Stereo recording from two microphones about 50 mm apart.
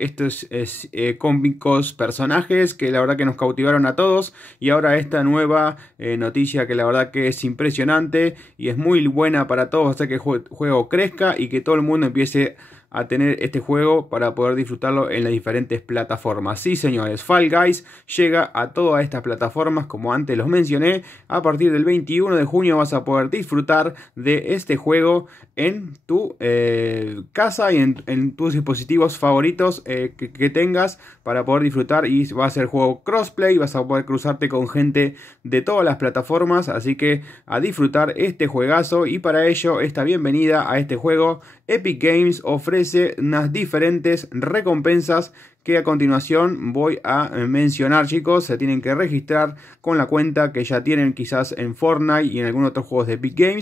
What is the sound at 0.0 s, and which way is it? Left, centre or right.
Speech, left.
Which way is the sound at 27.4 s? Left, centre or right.
Left.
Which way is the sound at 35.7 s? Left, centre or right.
Left.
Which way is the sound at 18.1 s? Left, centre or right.
Left.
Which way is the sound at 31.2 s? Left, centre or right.
Left.